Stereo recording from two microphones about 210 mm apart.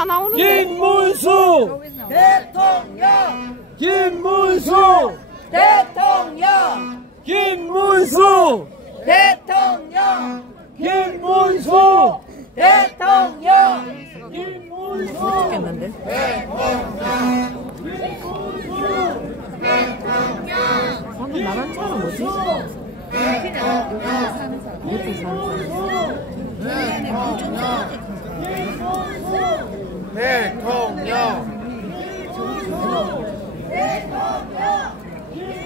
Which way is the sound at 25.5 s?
60° right (ahead or behind).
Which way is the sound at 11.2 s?
30° right (ahead or behind).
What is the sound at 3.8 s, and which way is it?
Speech, 20° right (ahead or behind).